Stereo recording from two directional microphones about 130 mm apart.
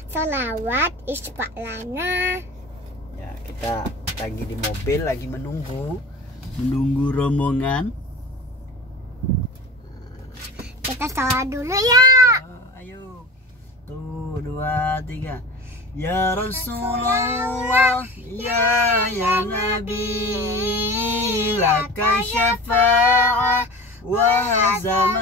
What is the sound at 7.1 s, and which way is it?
Speech, 10° left (ahead or behind).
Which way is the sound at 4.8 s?
20° left (ahead or behind).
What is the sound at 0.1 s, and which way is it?
A child's voice, 15° right (ahead or behind).